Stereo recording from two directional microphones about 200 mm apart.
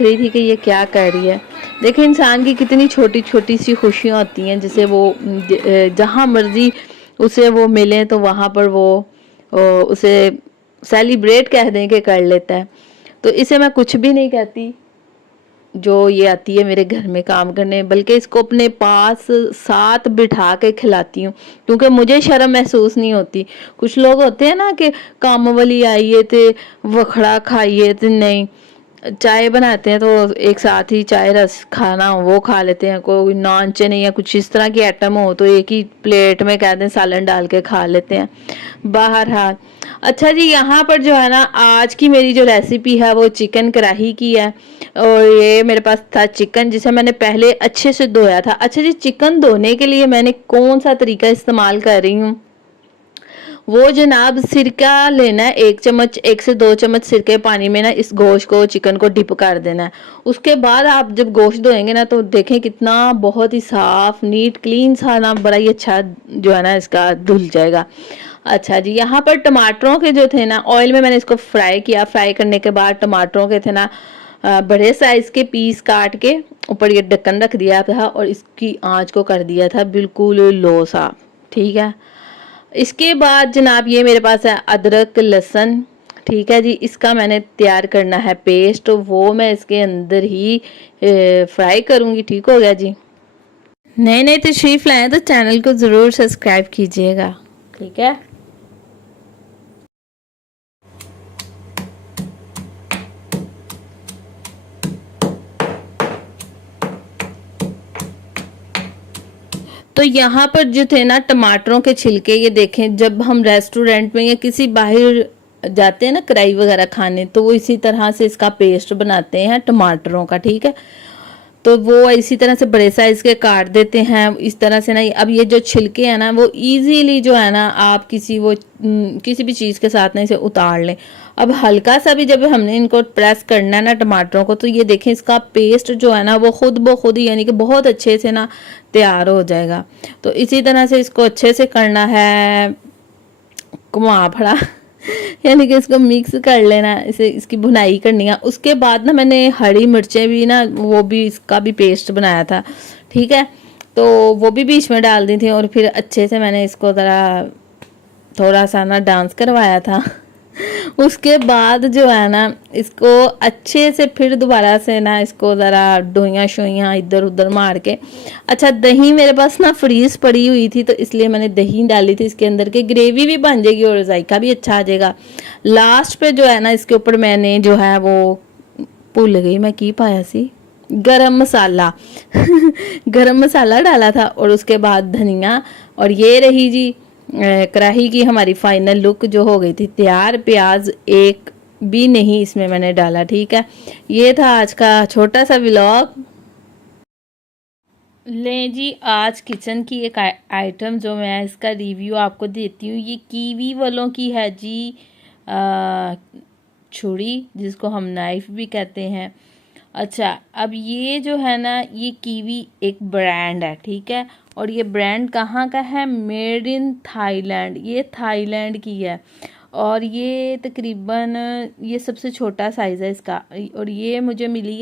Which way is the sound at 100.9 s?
5° right (ahead or behind).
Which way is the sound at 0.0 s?
40° left (ahead or behind).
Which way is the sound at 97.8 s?
20° left (ahead or behind).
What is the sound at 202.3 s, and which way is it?
A woman's voice, 5° left (ahead or behind).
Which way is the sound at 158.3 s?
35° left (ahead or behind).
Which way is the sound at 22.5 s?
40° left (ahead or behind).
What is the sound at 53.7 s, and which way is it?
A woman's voice, 40° left (ahead or behind).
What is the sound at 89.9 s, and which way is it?
Speech, 40° left (ahead or behind).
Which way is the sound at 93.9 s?
50° left (ahead or behind).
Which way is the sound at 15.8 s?
40° left (ahead or behind).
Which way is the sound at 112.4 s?
40° left (ahead or behind).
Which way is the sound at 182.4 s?
50° left (ahead or behind).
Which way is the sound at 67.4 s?
45° left (ahead or behind).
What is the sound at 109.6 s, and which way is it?
Speech, 45° left (ahead or behind).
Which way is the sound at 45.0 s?
40° left (ahead or behind).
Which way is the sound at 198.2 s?
5° left (ahead or behind).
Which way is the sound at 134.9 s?
35° left (ahead or behind).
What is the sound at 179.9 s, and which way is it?
A woman's voice, 40° left (ahead or behind).